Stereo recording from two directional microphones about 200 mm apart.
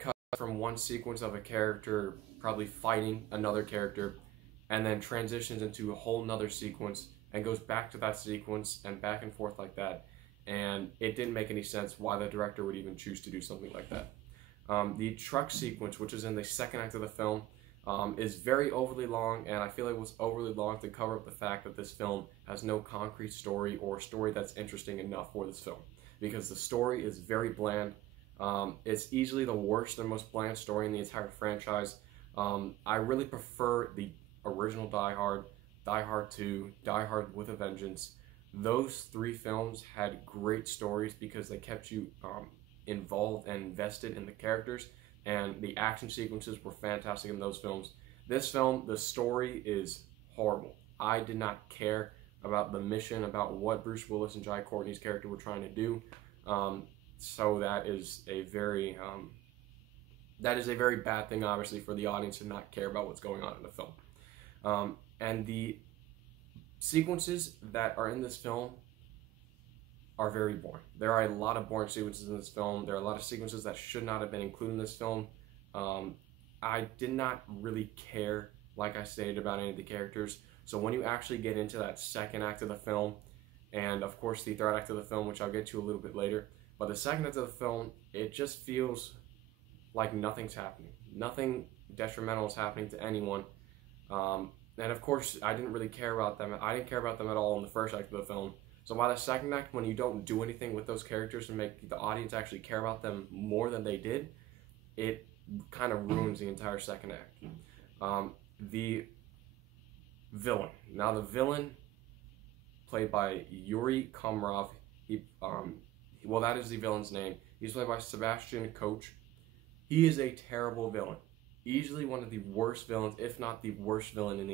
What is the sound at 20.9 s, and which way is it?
Speech, 10° left (ahead or behind).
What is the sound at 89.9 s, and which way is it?
Speech, 15° left (ahead or behind).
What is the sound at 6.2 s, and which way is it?
Speech, 10° left (ahead or behind).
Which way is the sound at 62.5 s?
10° left (ahead or behind).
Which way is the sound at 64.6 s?
15° left (ahead or behind).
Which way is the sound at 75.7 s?
15° left (ahead or behind).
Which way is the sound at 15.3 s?
10° left (ahead or behind).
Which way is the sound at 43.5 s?
15° left (ahead or behind).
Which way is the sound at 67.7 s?
10° left (ahead or behind).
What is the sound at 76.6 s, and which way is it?
Speech, 15° left (ahead or behind).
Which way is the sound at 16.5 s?
15° left (ahead or behind).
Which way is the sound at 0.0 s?
15° left (ahead or behind).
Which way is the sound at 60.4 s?
15° left (ahead or behind).